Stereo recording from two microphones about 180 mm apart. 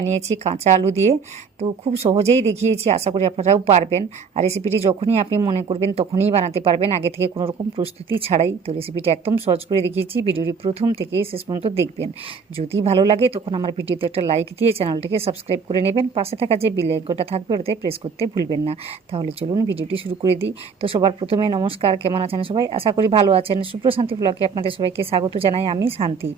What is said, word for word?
বানিয়েছি কাঁচা আলু দিয়ে। তো খুব সহজেই দেখিয়েছি, আশা করি আপনারাও পারবেন। আর রেসিপিটি যখনই আপনি মনে করবেন তখনই বানাতে পারবেন, আগে থেকে কোনো রকম প্রস্তুতি ছাড়াই। তো রেসিপিটি একদম সহজ করে দেখিয়েছি, ভিডিওটি প্রথম থেকে শেষ পর্যন্ত দেখবেন। যদি ভালো লাগে তখন আমার ভিডিওতে একটা লাইক দিয়ে চ্যানেলটিকে সাবস্ক্রাইব করে নেবেন। পাশে থাকা যে বেল আইকনটা থাকবে ওটাতে প্রেস করতে ভুলবেন না। তাহলে চলুন ভিডিওটি শুরু করে দিই। তো সবার প্রথমে নমস্কার, কেমন আছেন সবাই? আশা করি ভালো আছেন। সুপ্রশান্তি ব্লগে আপনাদের সবাইকে স্বাগত জানাই, আমি শান্তি।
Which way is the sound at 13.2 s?
30° right (ahead or behind).